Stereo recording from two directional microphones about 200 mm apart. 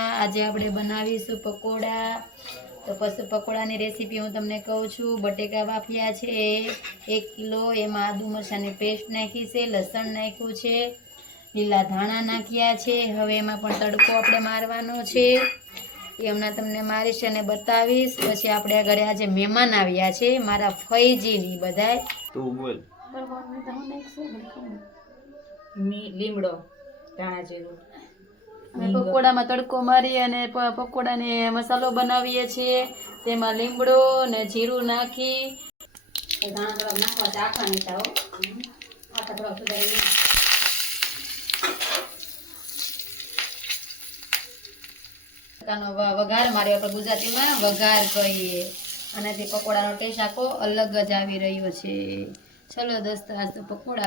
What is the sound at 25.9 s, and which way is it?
Speech, 25° left (ahead or behind).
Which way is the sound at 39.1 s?
10° left (ahead or behind).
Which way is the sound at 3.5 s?
40° left (ahead or behind).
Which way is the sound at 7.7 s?
45° left (ahead or behind).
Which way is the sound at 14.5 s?
50° left (ahead or behind).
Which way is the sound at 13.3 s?
55° left (ahead or behind).